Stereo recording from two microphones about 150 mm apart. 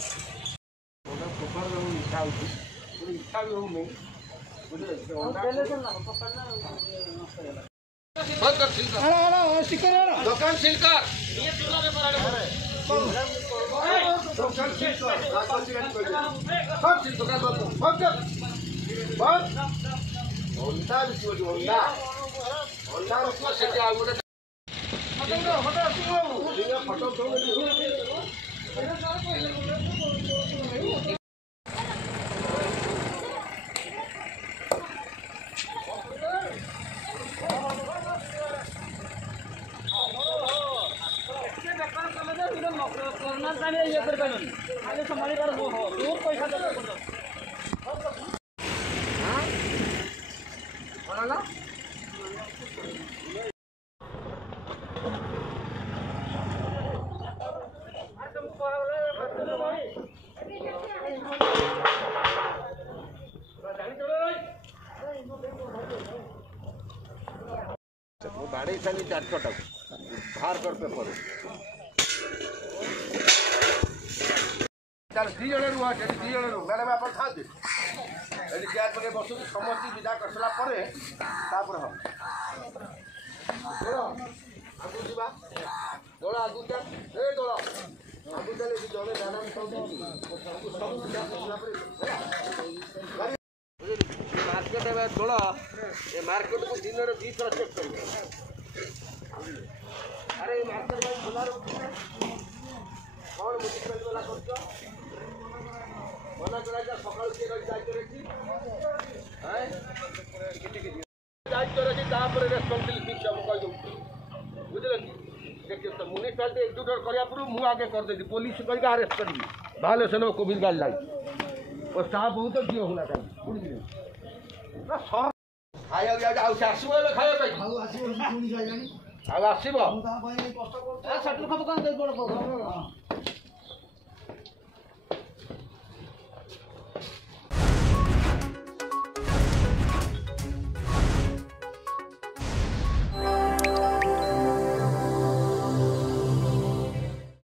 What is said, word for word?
ଇଚ୍ଛା ହେଉଛି ଗୋଟେ ଇଚ୍ଛା ବି ହେଉନି ବୁଝିଲେ ଦୋକାନ ସିଲକର बाड़ी साली चार छटा बाहर कर पेपर चल दी जन रुह दी जन रुह मैडम आप था ये चेयर पर बस समस्त विदा कर सारा हम आगू जा दल आगू जा दल आगू चले जड़े मैडम सब मार्केट दल ये मार्केट को दिन में दी थर चेक कर अरे मार्केट भाई खुला रखिए कौन म्यूनिसिपालिटी वाला कर मना करा सकाल किए दायित्व रखी दायित्व रखी रेस्पन्सिबिलिटी सब कह बुझे देखिए तो म्यूनिसिपालिटी एकजुट करने पूर्व मुझे आगे करदे पुलिस करके आरेस्ट करी भायोलेसन ऑफ कोविड गाइडलाइन और स्टाफ बहुत दिए होना चाहिए खाया आसब खाया आसब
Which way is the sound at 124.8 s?
Centre (ahead or behind).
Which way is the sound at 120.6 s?
Centre (ahead or behind).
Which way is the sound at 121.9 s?
Centre (ahead or behind).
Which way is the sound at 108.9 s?
15° right (ahead or behind).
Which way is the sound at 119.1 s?
5° left (ahead or behind).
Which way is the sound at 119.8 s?
15° left (ahead or behind).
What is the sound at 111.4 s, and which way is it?
Speech, centre (ahead or behind).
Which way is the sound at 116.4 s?
5° left (ahead or behind).